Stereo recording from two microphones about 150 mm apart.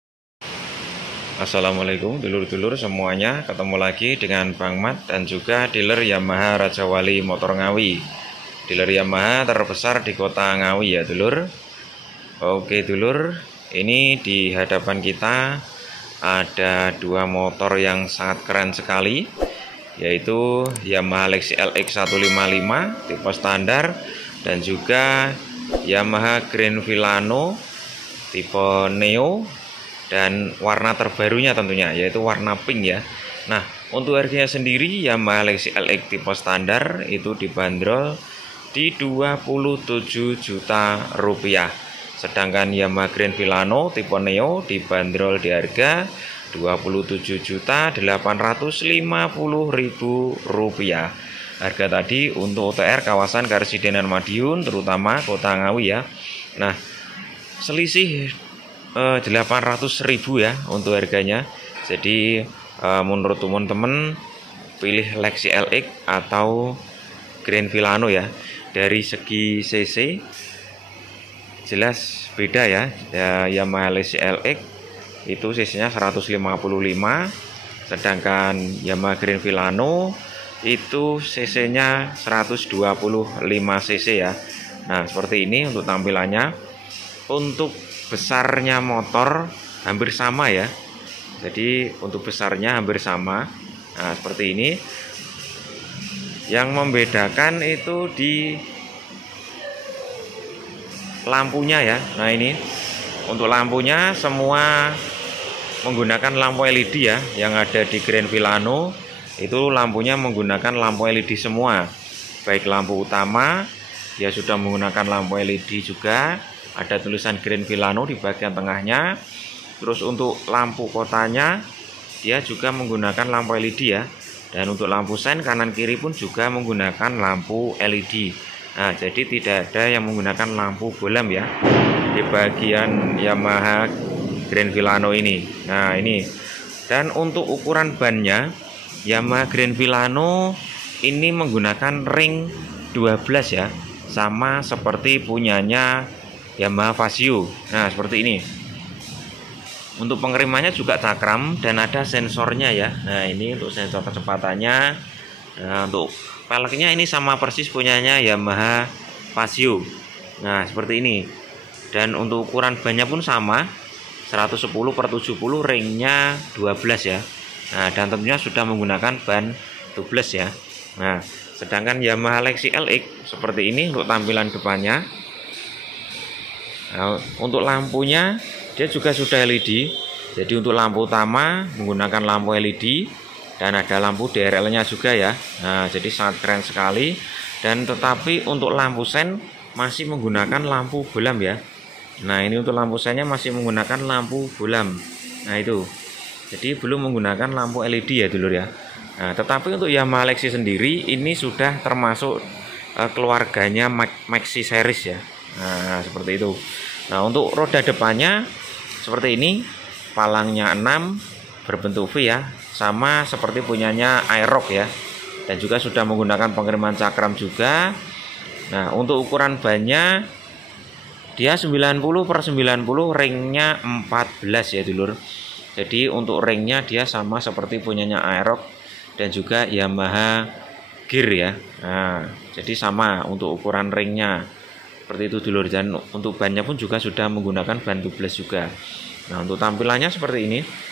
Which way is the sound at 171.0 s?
Centre (ahead or behind).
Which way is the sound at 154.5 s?
10° right (ahead or behind).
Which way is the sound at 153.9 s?
25° right (ahead or behind).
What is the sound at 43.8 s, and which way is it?
Speech, centre (ahead or behind).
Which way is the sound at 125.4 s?
10° right (ahead or behind).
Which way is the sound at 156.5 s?
5° right (ahead or behind).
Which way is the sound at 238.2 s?
10° left (ahead or behind).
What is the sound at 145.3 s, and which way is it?
Speech, centre (ahead or behind).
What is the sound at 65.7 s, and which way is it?
A man's voice, centre (ahead or behind).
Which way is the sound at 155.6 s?
20° right (ahead or behind).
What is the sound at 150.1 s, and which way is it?
Speech, 5° right (ahead or behind).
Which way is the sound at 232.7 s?
Centre (ahead or behind).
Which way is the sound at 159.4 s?
10° left (ahead or behind).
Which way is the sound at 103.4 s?
5° left (ahead or behind).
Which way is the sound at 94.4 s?
10° left (ahead or behind).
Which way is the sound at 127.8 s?
15° left (ahead or behind).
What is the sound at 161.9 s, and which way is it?
Speech, centre (ahead or behind).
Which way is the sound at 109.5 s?
Centre (ahead or behind).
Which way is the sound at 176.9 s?
5° right (ahead or behind).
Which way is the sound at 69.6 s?
25° left (ahead or behind).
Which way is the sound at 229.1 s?
10° right (ahead or behind).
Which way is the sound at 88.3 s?
5° left (ahead or behind).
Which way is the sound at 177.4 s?
5° left (ahead or behind).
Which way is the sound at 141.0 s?
Centre (ahead or behind).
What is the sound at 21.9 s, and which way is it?
A man's voice, centre (ahead or behind).